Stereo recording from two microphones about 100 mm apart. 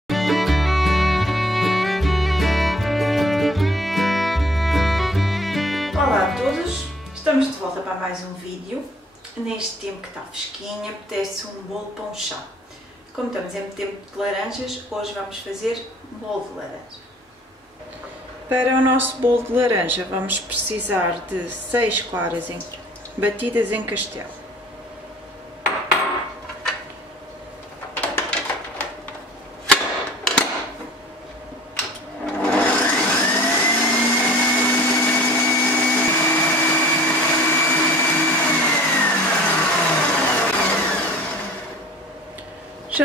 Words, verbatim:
Olá a todos, estamos de volta para mais um vídeo. Neste tempo que está fresquinho, apetece um bolo para um chá. Como estamos em tempo de laranjas, hoje vamos fazer um bolo de laranja. Para o nosso bolo de laranja vamos precisar de seis claras em, batidas em castelo.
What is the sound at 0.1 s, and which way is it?
Music, centre (ahead or behind).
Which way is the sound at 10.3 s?
5° right (ahead or behind).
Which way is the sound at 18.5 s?
20° right (ahead or behind).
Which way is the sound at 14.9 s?
5° right (ahead or behind).